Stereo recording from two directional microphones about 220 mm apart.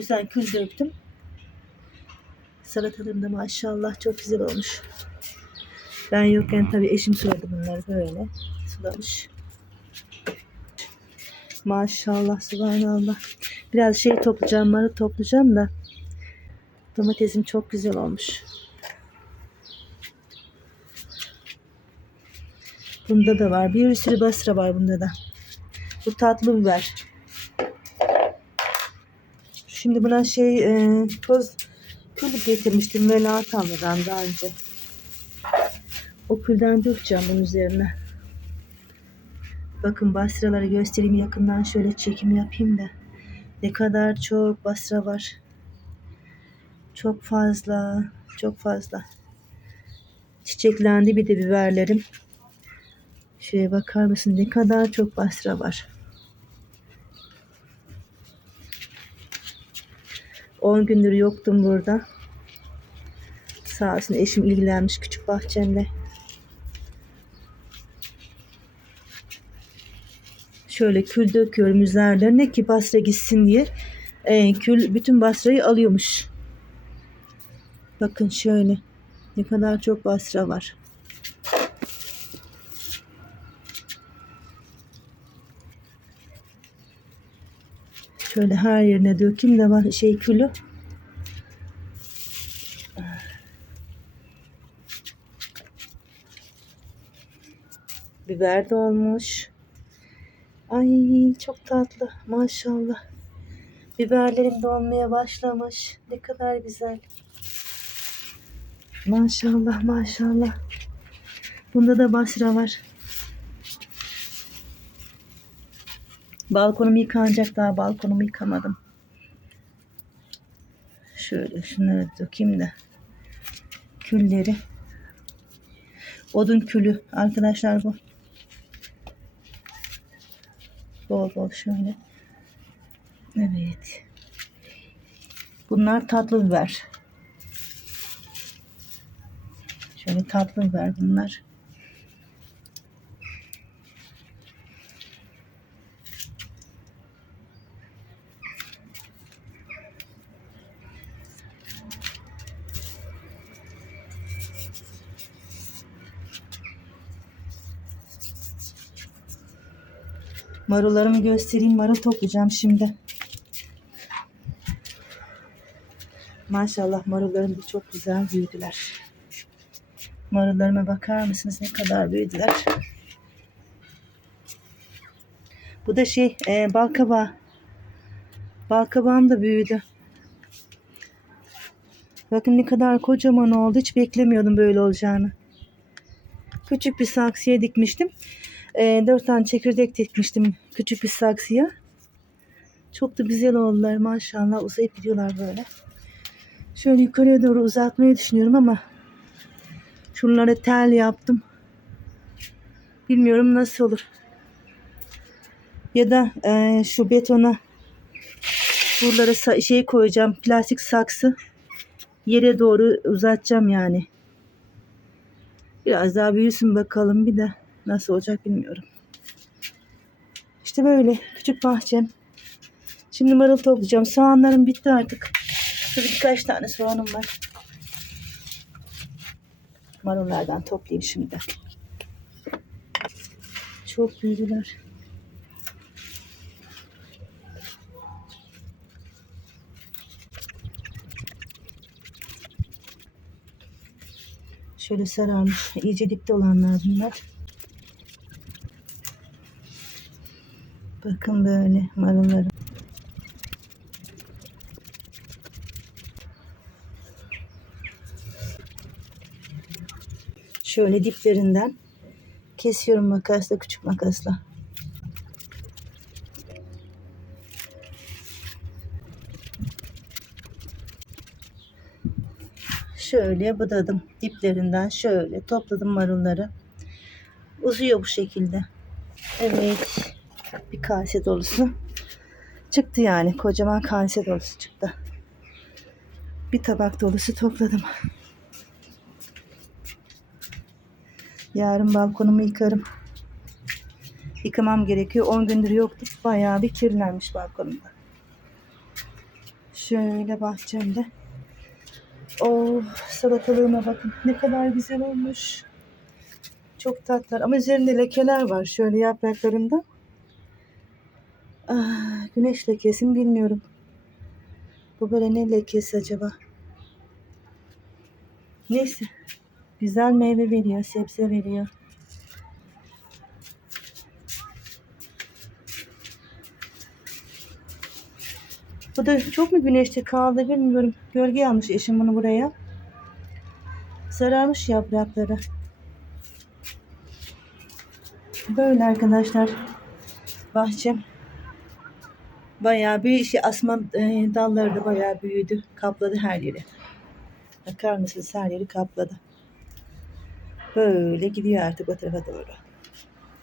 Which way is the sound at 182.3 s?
5° right (ahead or behind).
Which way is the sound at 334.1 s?
15° left (ahead or behind).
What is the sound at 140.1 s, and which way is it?
Speech, centre (ahead or behind).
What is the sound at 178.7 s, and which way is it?
Speech, 5° right (ahead or behind).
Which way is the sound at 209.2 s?
10° left (ahead or behind).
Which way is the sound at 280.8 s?
Centre (ahead or behind).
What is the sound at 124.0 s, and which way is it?
Speech, centre (ahead or behind).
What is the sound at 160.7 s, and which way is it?
Speech, 20° left (ahead or behind).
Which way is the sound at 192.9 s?
5° right (ahead or behind).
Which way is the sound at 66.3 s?
5° left (ahead or behind).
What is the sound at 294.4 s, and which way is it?
Speech, 5° right (ahead or behind).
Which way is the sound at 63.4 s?
5° left (ahead or behind).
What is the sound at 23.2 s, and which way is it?
Speech, 10° left (ahead or behind).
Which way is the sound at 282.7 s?
5° right (ahead or behind).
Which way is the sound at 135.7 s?
5° right (ahead or behind).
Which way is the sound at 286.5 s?
40° right (ahead or behind).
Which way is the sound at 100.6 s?
Centre (ahead or behind).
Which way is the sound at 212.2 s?
5° left (ahead or behind).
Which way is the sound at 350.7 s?
10° left (ahead or behind).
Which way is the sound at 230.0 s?
15° left (ahead or behind).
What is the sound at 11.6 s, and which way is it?
Speech, 10° left (ahead or behind).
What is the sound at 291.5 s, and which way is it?
Speech, 20° right (ahead or behind).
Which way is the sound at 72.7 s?
25° left (ahead or behind).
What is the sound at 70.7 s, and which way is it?
Speech, centre (ahead or behind).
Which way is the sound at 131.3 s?
Centre (ahead or behind).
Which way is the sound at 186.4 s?
Centre (ahead or behind).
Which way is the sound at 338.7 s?
5° left (ahead or behind).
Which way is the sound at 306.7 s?
5° left (ahead or behind).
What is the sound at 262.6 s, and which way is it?
Speech, 15° left (ahead or behind).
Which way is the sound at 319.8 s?
5° left (ahead or behind).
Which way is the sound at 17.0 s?
5° left (ahead or behind).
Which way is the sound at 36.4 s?
35° left (ahead or behind).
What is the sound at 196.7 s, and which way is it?
Speech, 20° right (ahead or behind).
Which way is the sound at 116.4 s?
25° left (ahead or behind).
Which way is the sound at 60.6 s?
5° left (ahead or behind).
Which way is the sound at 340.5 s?
Centre (ahead or behind).